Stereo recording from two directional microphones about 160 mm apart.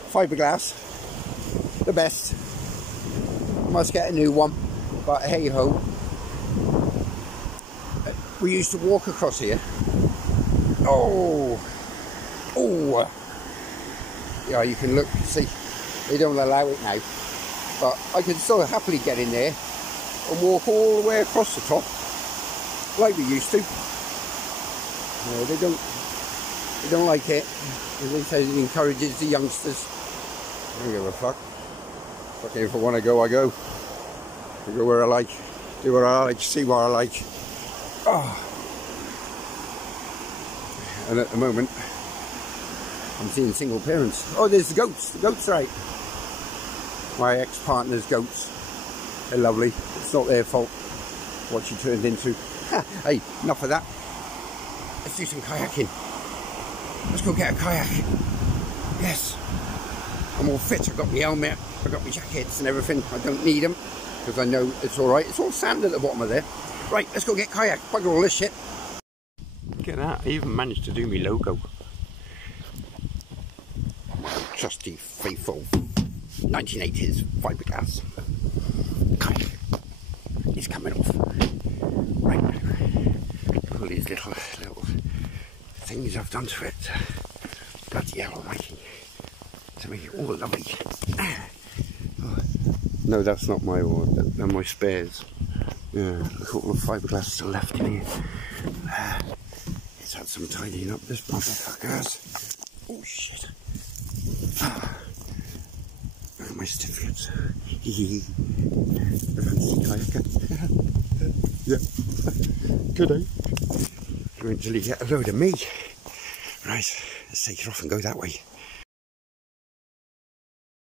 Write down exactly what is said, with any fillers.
Fiberglass, the best. Must get a new one, but hey ho. We used to walk across here. Oh, oh, yeah, you can look, see, they don't allow it now, but I can still happily get in there and walk all the way across the top like we used to. No, they don't, they don't like it. They say it encourages the youngsters. I don't give a fuck. Fucking if I want to go, I go. I go where I like, do what I like, see what I like. Oh. And at the moment, I'm seeing single parents. Oh, there's the goats. The goats, right. My ex-partner's goats. They're lovely. It's not their fault what she turned into. Hey, enough of that. Let's do some kayaking. Let's go get a kayak. Yes. I'm all fit. I've got my helmet. I've got my jackets and everything. I don't need them because I know it's all right. It's all sand at the bottom of there. Right, let's go get kayak. Bugger all this shit. Look at that. I even managed to do my logo. Trusty, faithful nineteen eighties fiberglass kayak is coming off. Right, all these little little things I've done to it. Bloody hell almighty. To make it all lovely. Oh. No, that's not my order. They're my spares. Yeah, look at all the fiberglass still left in here. Uh, it's had some tidying up, this motherfuckers. Oh shit. Ah. Look at my certificates. The fancy kayaker. Yeah. Good day. Eventually get a load of me. Right, let's take it off and go that way.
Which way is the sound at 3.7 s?
10° left (ahead or behind).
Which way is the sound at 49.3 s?
15° left (ahead or behind).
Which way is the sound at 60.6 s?
Centre (ahead or behind).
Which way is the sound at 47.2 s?
15° left (ahead or behind).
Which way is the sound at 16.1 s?
5° left (ahead or behind).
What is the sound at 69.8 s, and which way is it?
Speech, centre (ahead or behind).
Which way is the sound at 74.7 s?
5° left (ahead or behind).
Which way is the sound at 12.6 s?
15° left (ahead or behind).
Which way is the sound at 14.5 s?
10° left (ahead or behind).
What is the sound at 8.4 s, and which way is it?
Speech, 15° left (ahead or behind).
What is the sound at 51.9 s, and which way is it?
Speech, 15° left (ahead or behind).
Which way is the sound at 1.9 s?
20° left (ahead or behind).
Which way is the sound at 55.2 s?
5° left (ahead or behind).